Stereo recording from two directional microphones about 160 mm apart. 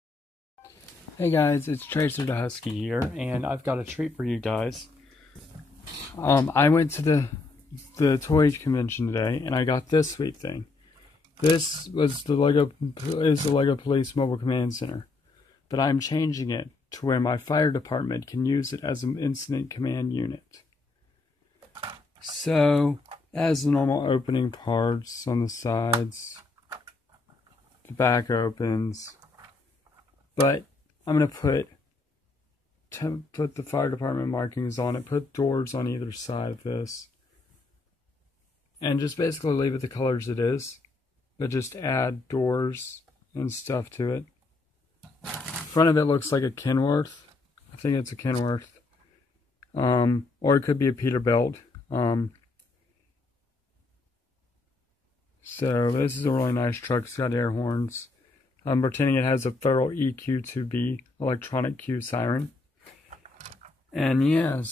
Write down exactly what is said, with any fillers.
Hey guys, it's Tracer the Husky here, and I've got a treat for you guys. Um, I went to the the toy convention today, and I got this sweet thing. This was the Lego is the Lego Police Mobile Command Center, but I'm changing it to where my fire department can use it as an incident command unit. So, it has the normal opening parts on the sides. The back opens, but I'm going to put to put the fire department markings on it, put doors on either side of this, and just basically leave it the colors it is, but just add doors and stuff to it. Front of it looks like a Kenworth. I think it's a Kenworth. Um, or it could be a Peterbilt. Um, so this is a really nice truck. It's got air horns. I'm pretending it has a Federal E Q two B electronic cue siren. And yes.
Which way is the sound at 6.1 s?
15° left (ahead or behind).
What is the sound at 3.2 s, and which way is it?
Speech, 5° right (ahead or behind).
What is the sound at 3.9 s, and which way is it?
Speech, centre (ahead or behind).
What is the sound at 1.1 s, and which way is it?
Speech, 15° left (ahead or behind).